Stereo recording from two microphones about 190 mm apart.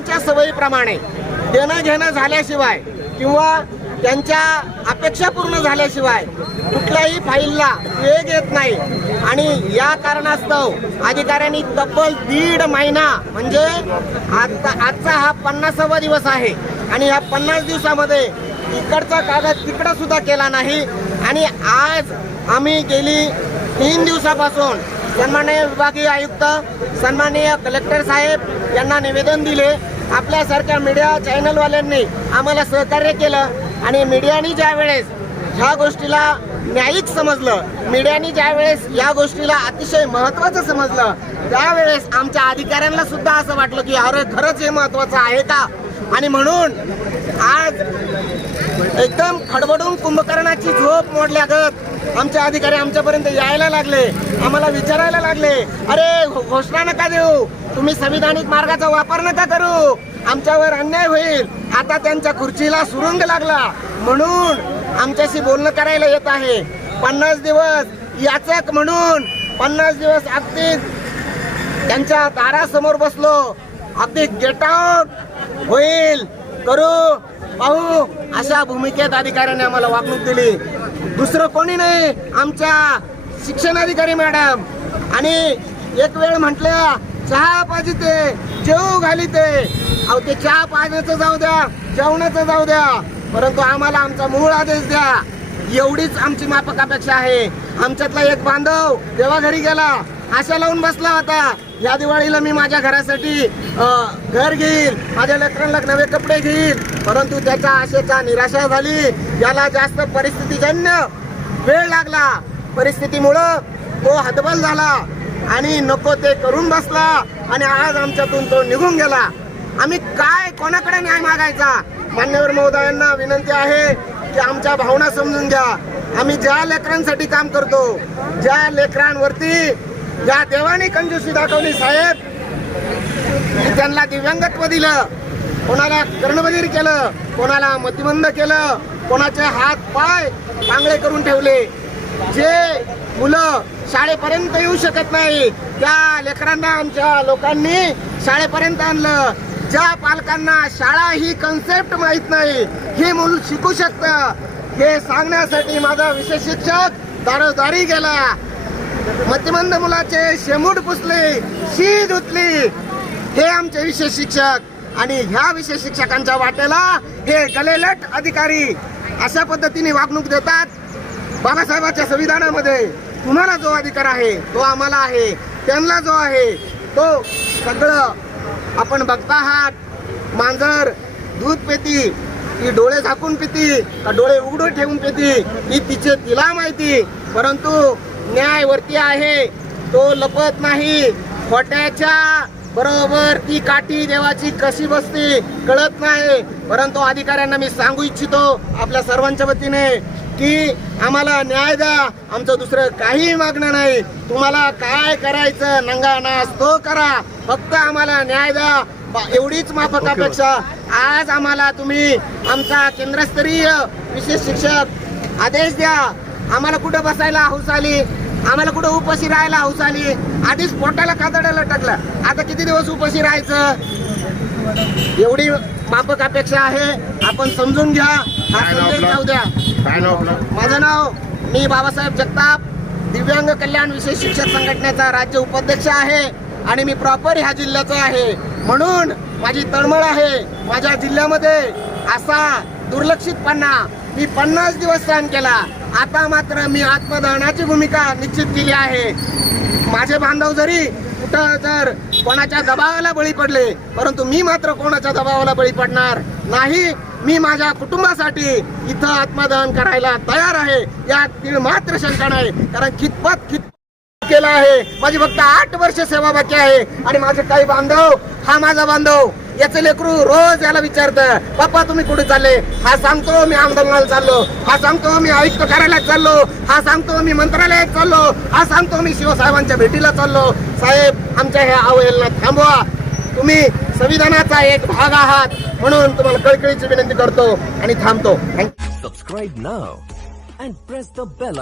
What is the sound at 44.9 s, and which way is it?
Speech, 5° left (ahead or behind).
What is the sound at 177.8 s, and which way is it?
Speech, centre (ahead or behind).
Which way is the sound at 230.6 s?
5° right (ahead or behind).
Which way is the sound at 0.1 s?
Centre (ahead or behind).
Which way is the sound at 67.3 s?
5° left (ahead or behind).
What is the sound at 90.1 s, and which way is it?
Speech, 5° right (ahead or behind).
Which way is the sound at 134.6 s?
Centre (ahead or behind).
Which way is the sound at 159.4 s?
5° right (ahead or behind).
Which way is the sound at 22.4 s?
Centre (ahead or behind).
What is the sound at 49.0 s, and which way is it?
Speech, centre (ahead or behind).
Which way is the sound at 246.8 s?
5° right (ahead or behind).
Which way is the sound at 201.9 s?
Centre (ahead or behind).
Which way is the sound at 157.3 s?
Centre (ahead or behind).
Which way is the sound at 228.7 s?
60° left (ahead or behind).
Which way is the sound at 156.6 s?
5° right (ahead or behind).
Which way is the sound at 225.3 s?
5° right (ahead or behind).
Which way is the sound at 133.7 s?
Centre (ahead or behind).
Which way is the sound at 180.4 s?
5° right (ahead or behind).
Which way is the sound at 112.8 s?
Centre (ahead or behind).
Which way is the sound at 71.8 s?
5° left (ahead or behind).